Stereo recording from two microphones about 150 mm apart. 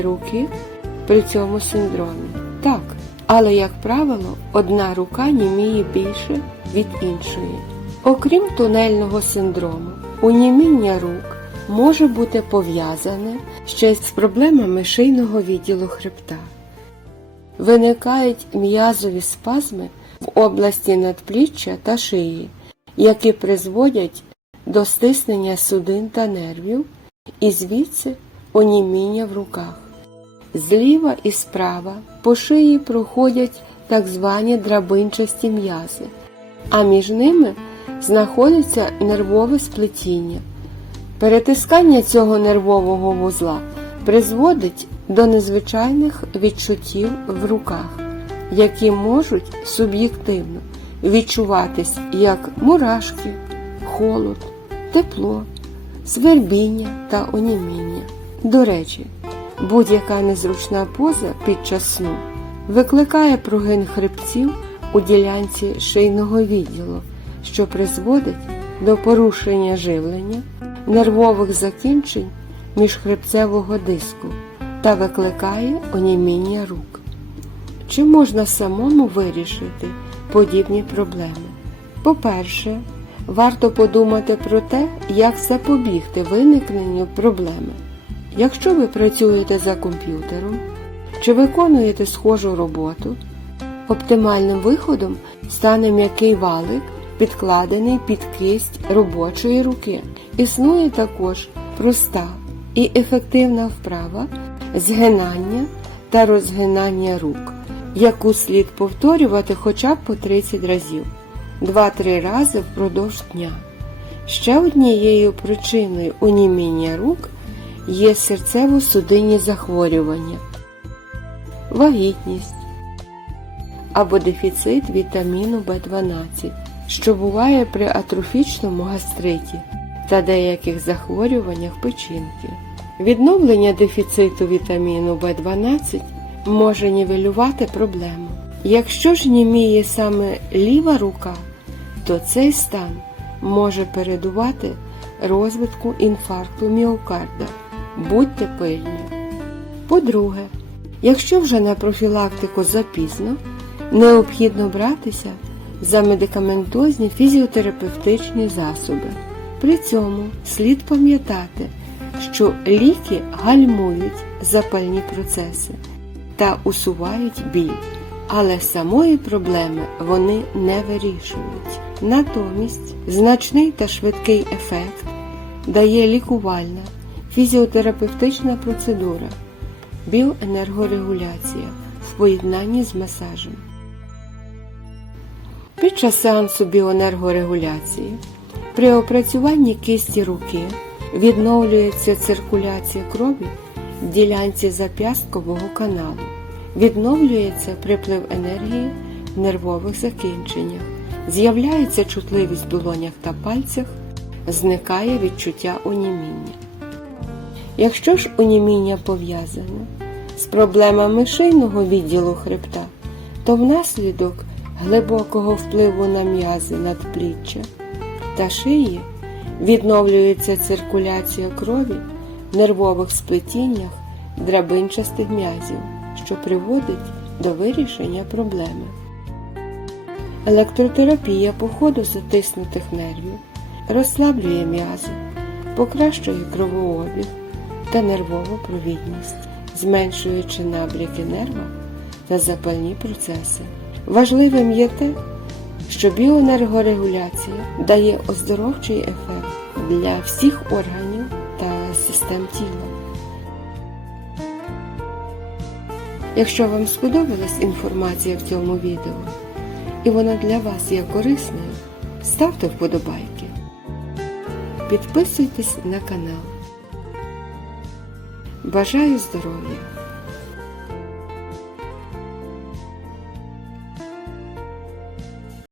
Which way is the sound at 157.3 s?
40° left (ahead or behind).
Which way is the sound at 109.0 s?
40° left (ahead or behind).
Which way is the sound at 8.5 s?
35° left (ahead or behind).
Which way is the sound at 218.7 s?
35° left (ahead or behind).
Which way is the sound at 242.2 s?
45° left (ahead or behind).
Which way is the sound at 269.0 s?
Centre (ahead or behind).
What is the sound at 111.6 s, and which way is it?
Speech, 40° left (ahead or behind).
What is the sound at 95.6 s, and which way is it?
A woman's voice, 30° left (ahead or behind).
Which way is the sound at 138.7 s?
45° left (ahead or behind).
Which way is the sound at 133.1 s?
40° left (ahead or behind).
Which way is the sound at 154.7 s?
35° left (ahead or behind).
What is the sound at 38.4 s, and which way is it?
A woman's voice, 30° left (ahead or behind).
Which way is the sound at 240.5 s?
45° left (ahead or behind).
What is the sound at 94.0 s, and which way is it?
Speech, 25° left (ahead or behind).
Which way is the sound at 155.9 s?
35° left (ahead or behind).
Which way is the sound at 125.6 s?
35° left (ahead or behind).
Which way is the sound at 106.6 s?
35° left (ahead or behind).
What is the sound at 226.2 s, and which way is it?
Speech, 40° left (ahead or behind).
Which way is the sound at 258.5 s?
45° left (ahead or behind).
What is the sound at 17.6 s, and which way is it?
Speech, 30° left (ahead or behind).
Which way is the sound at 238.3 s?
Centre (ahead or behind).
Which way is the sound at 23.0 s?
30° left (ahead or behind).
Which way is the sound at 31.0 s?
35° left (ahead or behind).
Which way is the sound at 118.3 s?
40° left (ahead or behind).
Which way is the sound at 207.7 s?
40° left (ahead or behind).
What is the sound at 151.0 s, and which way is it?
Speech, 35° left (ahead or behind).